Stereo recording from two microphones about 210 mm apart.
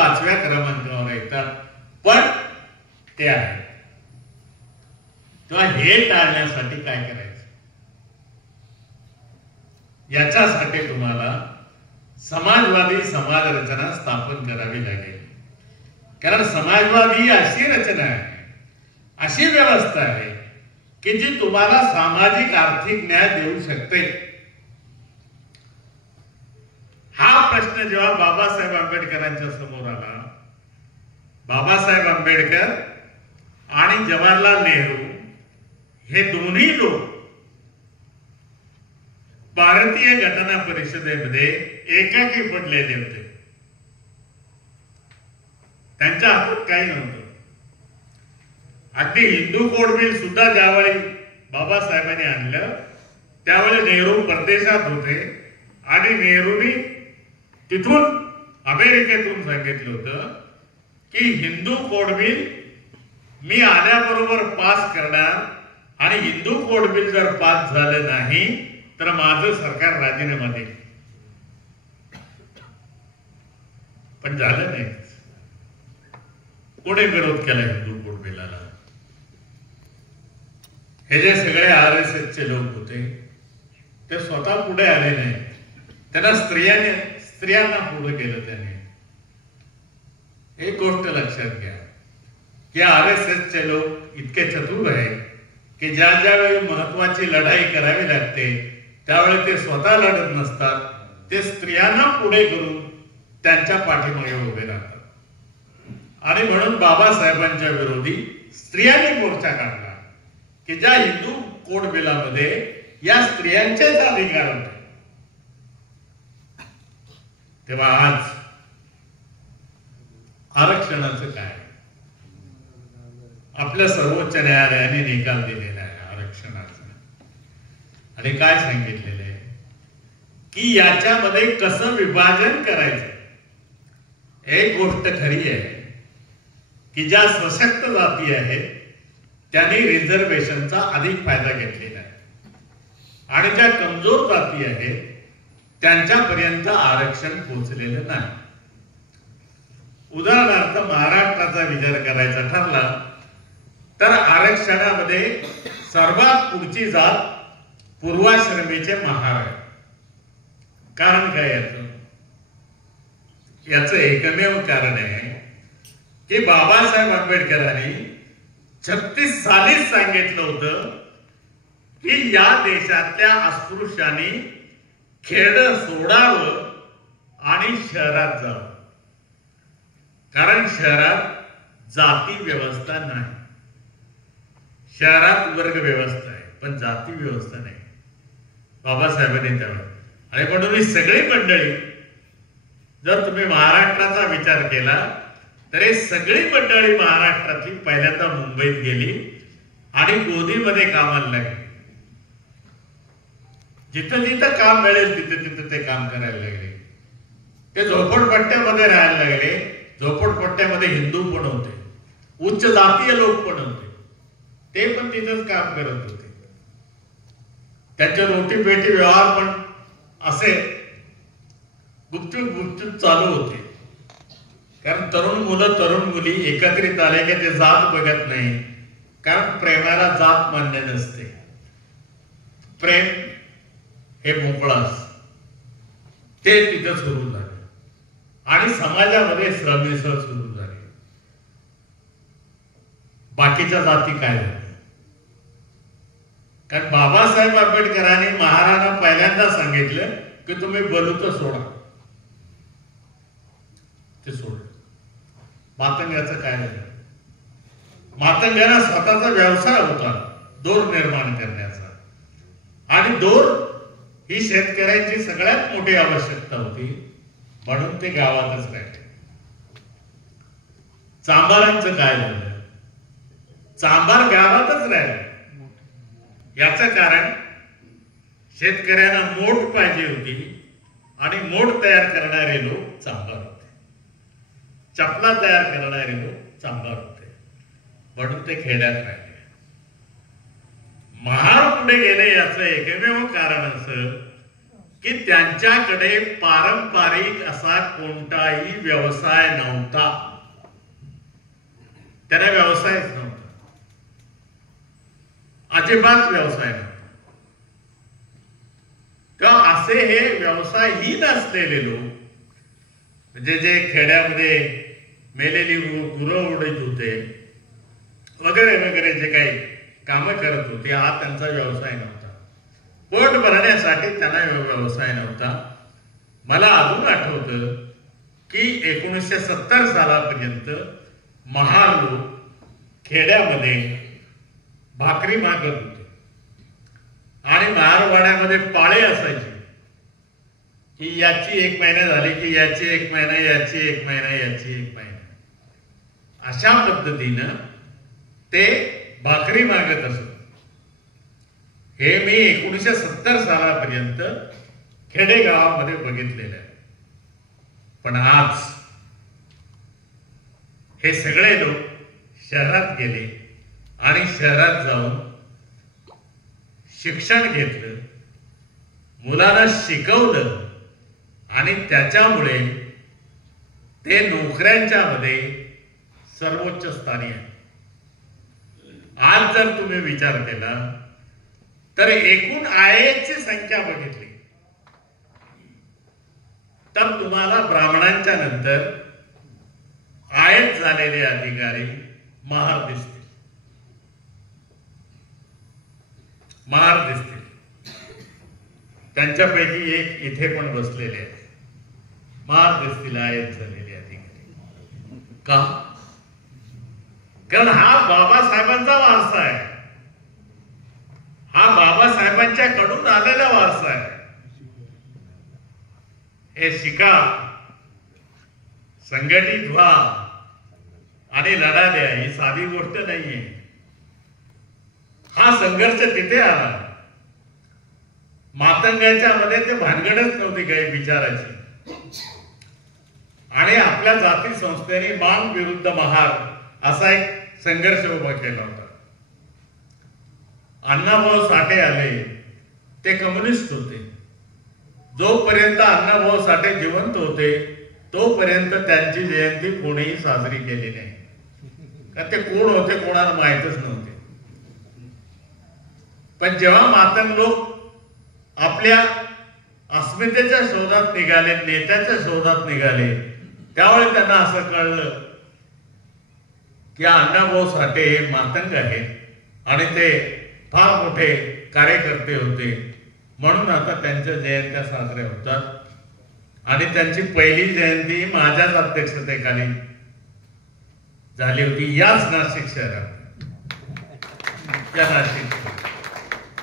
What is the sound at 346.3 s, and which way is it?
A man's voice, 50° left (ahead or behind).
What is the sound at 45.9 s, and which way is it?
A man's voice, 45° left (ahead or behind).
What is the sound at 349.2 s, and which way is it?
A man's voice, 50° left (ahead or behind).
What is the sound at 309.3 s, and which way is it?
A man's voice, 45° left (ahead or behind).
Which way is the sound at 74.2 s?
40° left (ahead or behind).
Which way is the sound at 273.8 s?
45° left (ahead or behind).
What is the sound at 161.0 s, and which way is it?
A man's voice, 45° left (ahead or behind).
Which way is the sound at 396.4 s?
45° left (ahead or behind).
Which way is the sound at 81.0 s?
45° left (ahead or behind).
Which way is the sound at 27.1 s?
45° left (ahead or behind).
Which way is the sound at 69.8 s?
40° left (ahead or behind).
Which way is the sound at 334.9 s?
55° left (ahead or behind).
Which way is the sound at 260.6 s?
45° left (ahead or behind).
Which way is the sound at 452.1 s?
40° left (ahead or behind).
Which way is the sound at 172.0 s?
45° left (ahead or behind).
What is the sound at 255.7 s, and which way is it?
A man's voice, 45° left (ahead or behind).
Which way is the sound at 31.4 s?
45° left (ahead or behind).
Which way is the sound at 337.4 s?
50° left (ahead or behind).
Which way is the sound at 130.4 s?
40° left (ahead or behind).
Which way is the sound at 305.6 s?
45° left (ahead or behind).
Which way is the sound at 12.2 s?
40° left (ahead or behind).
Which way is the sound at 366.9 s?
50° left (ahead or behind).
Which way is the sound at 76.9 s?
40° left (ahead or behind).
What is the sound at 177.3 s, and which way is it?
A man's voice, 40° left (ahead or behind).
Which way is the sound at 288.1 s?
40° left (ahead or behind).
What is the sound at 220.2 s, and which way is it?
A man's voice, 45° left (ahead or behind).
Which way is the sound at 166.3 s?
45° left (ahead or behind).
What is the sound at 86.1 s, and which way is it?
A man's voice, 45° left (ahead or behind).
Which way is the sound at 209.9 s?
45° left (ahead or behind).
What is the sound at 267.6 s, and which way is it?
A man's voice, 45° left (ahead or behind).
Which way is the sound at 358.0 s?
50° left (ahead or behind).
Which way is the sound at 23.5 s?
40° left (ahead or behind).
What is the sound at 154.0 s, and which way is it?
A man's voice, 45° left (ahead or behind).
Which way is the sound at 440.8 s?
40° left (ahead or behind).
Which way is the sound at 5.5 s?
40° left (ahead or behind).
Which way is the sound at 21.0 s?
40° left (ahead or behind).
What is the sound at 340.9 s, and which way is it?
A man's voice, 50° left (ahead or behind).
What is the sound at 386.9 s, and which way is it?
A man's voice, 45° left (ahead or behind).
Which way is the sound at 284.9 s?
40° left (ahead or behind).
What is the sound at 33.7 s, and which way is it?
A man's voice, 45° left (ahead or behind).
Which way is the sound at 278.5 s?
45° left (ahead or behind).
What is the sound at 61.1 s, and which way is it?
A man's voice, 45° left (ahead or behind).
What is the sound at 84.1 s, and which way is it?
A man's voice, 45° left (ahead or behind).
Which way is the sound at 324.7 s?
45° left (ahead or behind).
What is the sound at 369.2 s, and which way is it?
A man's voice, 50° left (ahead or behind).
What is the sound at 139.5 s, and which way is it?
A man's voice, 40° left (ahead or behind).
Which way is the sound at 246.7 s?
45° left (ahead or behind).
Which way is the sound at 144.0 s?
40° left (ahead or behind).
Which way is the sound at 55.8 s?
45° left (ahead or behind).